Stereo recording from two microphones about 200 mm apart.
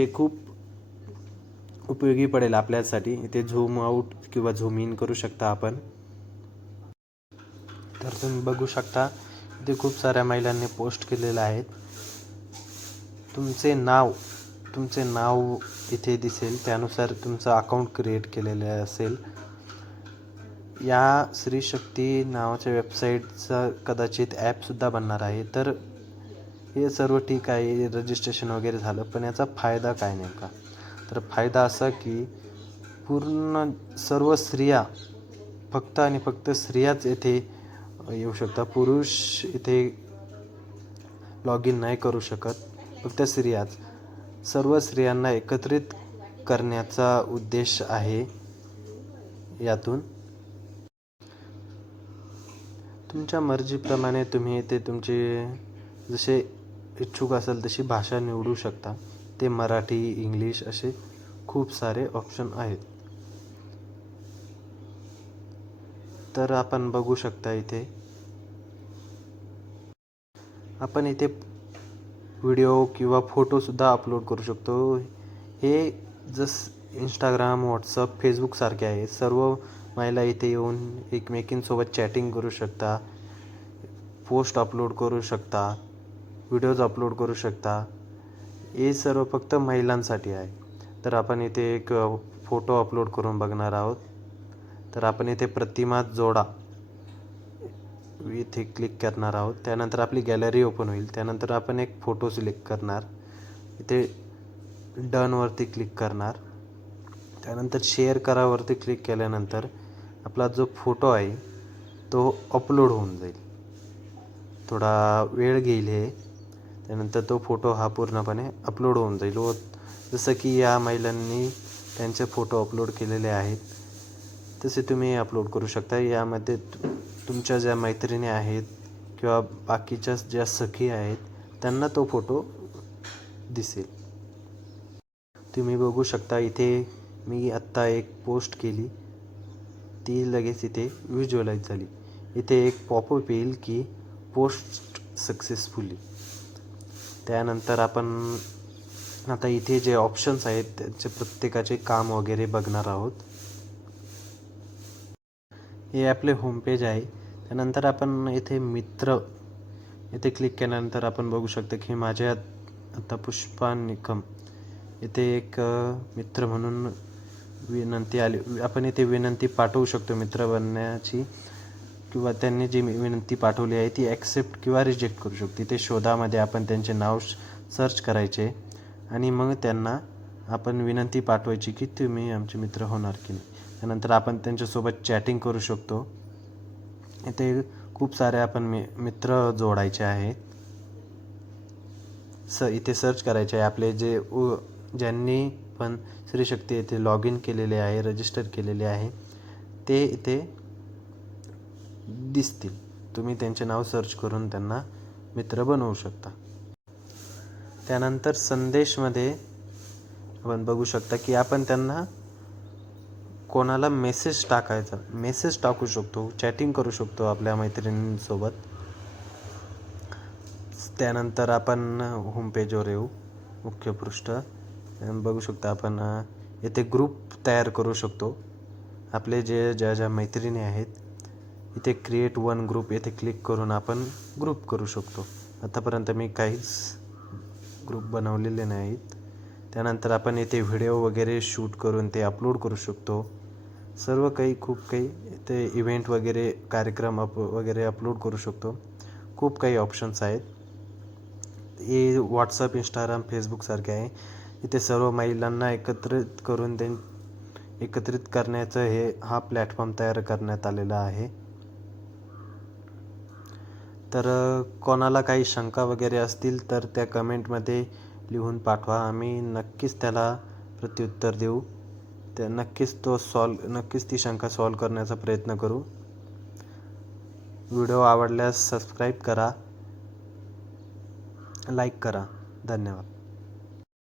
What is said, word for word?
हे खूप उपयोगी पडेल आपल्यासाठी. इथे झूम आउट किंवा झूम इन करू शकता आपण. तर तुम्ही बघू शकता इथे खूप साऱ्या महिलांनी पोस्ट केलेलं आहेत. तुमचे नाव तुमचे नाव इथे दिसेल, त्यानुसार तुमचं अकाउंट क्रिएट केलेलं असेल. या स्त्री शक्ती नावाच्या वेबसाईटचं कदाचित ॲपसुद्धा बनणार आहे. तर हे सर्व ठीक आहे, रजिस्ट्रेशन वगैरे झालं, पण याचा फायदा काय नेमका? तर फायदा असा की पूर्ण सर्व स्त्रिया, फक्त आणि फक्त स्त्रियाच येथे येऊ शकतात. पुरुष इथे लॉग इन नाही करू शकत, फक्त स्त्रियाच. सर्व स्त्रियांना एकत्रित करण्याचा उद्देश आहे यातून. तुमच्या मर्जीप्रमाणे तुम्ही इथे तुमचे जसे इच्छुक असाल तशी भाषा निवडू शकता. ते मराठी, इंग्लिश असे खूप सारे ऑप्शन आहेत. तर आपण बघू शकता इथे आपण इथे व्हिडिओ किंवा फोटोसुद्धा अपलोड करू शकतो. हे जस इंस्टाग्राम, व्हॉट्सअप, फेसबुकसारखे आहे. सर्व महिला इथे येऊन एकमेकींसोबत चॅटिंग करू शकता, पोस्ट अपलोड करू शकता, व्हिडिओज अपलोड करू शकता. हे सर्व फक्त महिलांसाठी आहे. तर आपण इथे एक फोटो अपलोड करून बघणार आहोत. तर आपण इथे प्रतिमा जोडा इथे क्लिक करणार आहोत. त्यानंतर आपली गॅलरी ओपन होईल. त्यानंतर आपण एक फोटो सिलेक्ट करणार, इथे डनवरती क्लिक करणार. त्यानंतर शेअर करावरती क्लिक केल्यानंतर आपला जो फोटो आहे तो अपलोड होऊन जाईल. थोडा वेळ घेईल हे. त्यानंतर तो फोटो हा पूर्णपणे अपलोड होऊन जाईल. व जसं की या महिलांनी त्यांचे फोटो अपलोड केलेले आहेत तसे तुम्ही अपलोड करू शकता. यामध्ये तुमच्या ज्या मैत्रिणी आहेत किंवा बाकीच्या ज्या सखी आहेत त्यांना तो फोटो दिसेल. तुम्ही बघू शकता इथे मी आत्ता एक पोस्ट केली, ती लगेच इथे व्हिज्युअलाइज झाली. इथे एक पॉपअप येईल की पोस्ट सक्सेसफुली. त्यानंतर आपण आता इथे जे ऑप्शन्स आहेत त्यांचे प्रत्येकाचे काम वगैरे बघणार आहोत. हे आपले होम पेज आहे. त्यानंतर आपण इथे मित्र इथे क्लिक केल्यानंतर आपण बघू शकतो की माझ्या आता पुष्पा निकम इथे एक मित्र म्हणून विनंती आली. आपण इथे विनंती पाठवू शकतो मित्र बनण्याची, किंवा त्यांनी जी विनंती पाठवली आहे ती ॲक्सेप्ट किंवा रिजेक्ट करू शकतो. ते शोधामध्ये आपण त्यांचे नाव सर्च करायचे आणि मग त्यांना आपण विनंती पाठवायची की तुम्ही आमचे मित्र होणार की नाही. त्यानंतर आपण त्यांच्यासोबत चॅटिंग करू शकतो. इथे खूप सारे आपण मि मित्र जोडायचे आहेत. स इथे सर्च करायचे आहे आपले जे उ ज्यांनी पण स्त्री शक्ती इथे लॉग इन केलेले आहे, रजिस्टर केलेले आहे, ते इथे दिसतील. तुम्ही त्यांचे नाव सर्च करून त्यांना मित्र बनवू शकता. त्यानंतर संदेशमध्ये आपण बघू शकता की आपण त्यांना कोणाला मेसेज टाकायचा मेसेज टाकू शकतो, चॅटिंग करू शकतो आपल्या मैत्रिणींसोबत. त्यानंतर आपण होम पेजवर येऊ, मुख्य पृष्ठ बघू शकता. आपण येथे ग्रुप तयार करू शकतो. आपले जे ज्या ज्या मैत्रिणी आहेत इथे क्रिएट वन ग्रुप येथे क्लिक करून आपण ग्रुप करू शकतो. आतापर्यंत मी काहीच ग्रुप बनवलेले नाहीत. त्यानंतर आपण येथे व्हिडिओ वगैरे शूट करून ते अपलोड करू शकतो. सर्व काही खूप काही इथे इव्हेंट वगैरे कार्यक्रम अप वगैरे अपलोड करू शकतो. खूप काही ऑप्शन्स आहेत. हे व्हॉट्सअप, इंस्टाग्राम, फेसबुकसारखे आहे. इथे सर्व महिलांना एकत्रित करून ते एकत्रित करण्याचं हे हा प्लॅटफॉर्म तयार करण्यात आलेला आहे. तर कोणाला काही शंका वगैरे असतील तर त्या कमेंटमध्ये लिहून पाठवा. आम्ही नक्कीच त्याला प्रत्युत्तर देऊ. त्या नक्कीच तो सॉल्व नक्कीच ती शंका सॉल्व करण्याचा प्रयत्न करू. व्हिडिओ आवडल्यास सबस्क्राईब करा, लाईक करा. धन्यवाद.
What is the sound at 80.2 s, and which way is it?
Speech, 15° left (ahead or behind).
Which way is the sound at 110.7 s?
15° left (ahead or behind).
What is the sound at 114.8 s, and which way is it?
Speech, centre (ahead or behind).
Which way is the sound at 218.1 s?
10° left (ahead or behind).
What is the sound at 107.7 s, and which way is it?
Speech, 15° left (ahead or behind).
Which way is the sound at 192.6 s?
5° right (ahead or behind).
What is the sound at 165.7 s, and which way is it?
Speech, 5° right (ahead or behind).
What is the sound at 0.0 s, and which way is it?
Speech, 5° left (ahead or behind).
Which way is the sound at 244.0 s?
10° right (ahead or behind).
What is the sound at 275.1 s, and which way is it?
Speech, 5° right (ahead or behind).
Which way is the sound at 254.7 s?
10° left (ahead or behind).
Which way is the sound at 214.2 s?
15° left (ahead or behind).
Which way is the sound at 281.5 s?
15° left (ahead or behind).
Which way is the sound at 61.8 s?
5° right (ahead or behind).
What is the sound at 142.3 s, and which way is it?
A man's voice, 5° right (ahead or behind).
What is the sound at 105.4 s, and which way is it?
Speech, 5° right (ahead or behind).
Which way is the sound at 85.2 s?
15° left (ahead or behind).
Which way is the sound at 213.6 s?
Centre (ahead or behind).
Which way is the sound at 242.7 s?
15° left (ahead or behind).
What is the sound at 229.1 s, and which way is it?
Speech, 5° right (ahead or behind).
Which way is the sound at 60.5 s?
15° left (ahead or behind).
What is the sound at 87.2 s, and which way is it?
Speech, 15° left (ahead or behind).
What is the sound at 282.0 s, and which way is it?
Speech, 5° right (ahead or behind).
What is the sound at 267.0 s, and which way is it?
Speech, 10° left (ahead or behind).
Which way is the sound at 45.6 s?
15° left (ahead or behind).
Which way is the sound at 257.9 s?
10° left (ahead or behind).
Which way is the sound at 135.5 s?
Centre (ahead or behind).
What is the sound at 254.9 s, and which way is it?
Speech, centre (ahead or behind).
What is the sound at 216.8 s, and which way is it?
A man's voice, 15° left (ahead or behind).